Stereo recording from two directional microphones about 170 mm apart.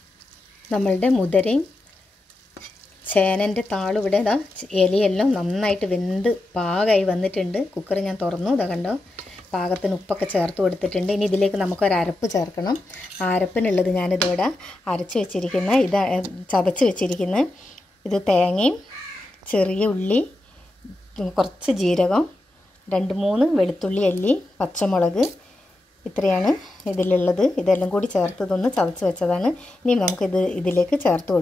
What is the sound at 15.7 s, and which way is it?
A woman's voice, 5° left (ahead or behind).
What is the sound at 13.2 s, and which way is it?
Speech, 10° left (ahead or behind).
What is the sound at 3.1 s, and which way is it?
Speech, 10° left (ahead or behind).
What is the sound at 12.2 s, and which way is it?
Speech, 20° left (ahead or behind).